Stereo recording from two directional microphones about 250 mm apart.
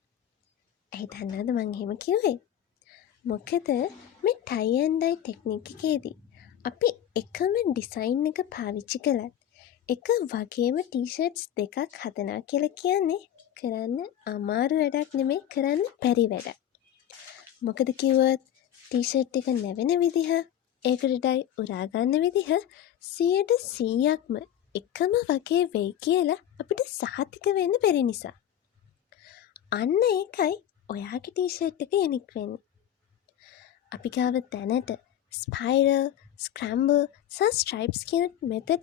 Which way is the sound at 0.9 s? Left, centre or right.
Left.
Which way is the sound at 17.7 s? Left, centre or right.
Left.